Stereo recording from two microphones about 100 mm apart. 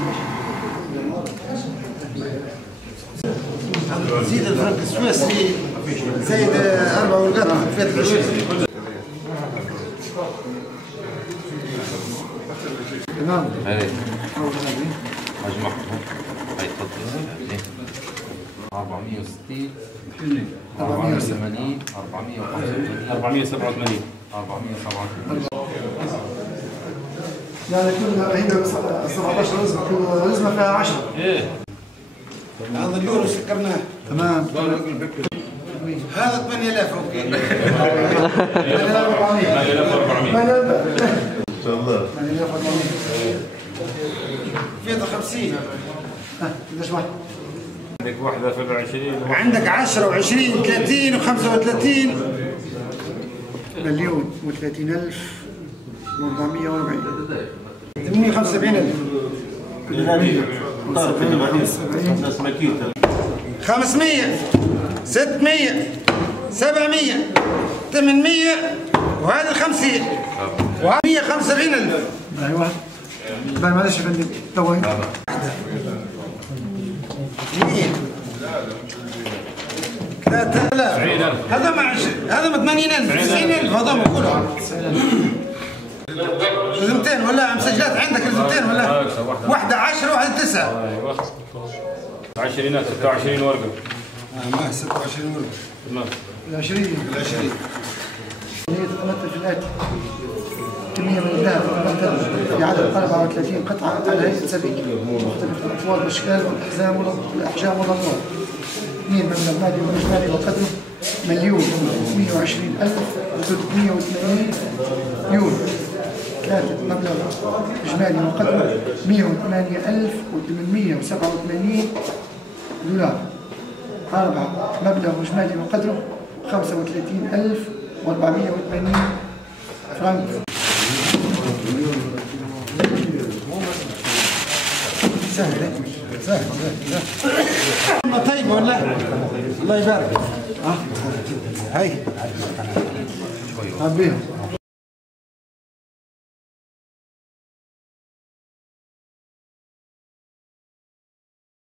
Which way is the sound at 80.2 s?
5° left (ahead or behind).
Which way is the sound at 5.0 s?
5° right (ahead or behind).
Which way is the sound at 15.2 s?
Centre (ahead or behind).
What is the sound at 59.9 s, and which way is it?
A man's voice, 20° left (ahead or behind).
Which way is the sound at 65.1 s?
5° right (ahead or behind).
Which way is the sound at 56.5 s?
Centre (ahead or behind).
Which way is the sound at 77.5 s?
5° left (ahead or behind).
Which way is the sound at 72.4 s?
15° left (ahead or behind).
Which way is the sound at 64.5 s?
5° left (ahead or behind).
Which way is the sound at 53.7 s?
Centre (ahead or behind).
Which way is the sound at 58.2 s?
15° right (ahead or behind).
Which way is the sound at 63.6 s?
5° right (ahead or behind).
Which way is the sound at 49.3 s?
5° right (ahead or behind).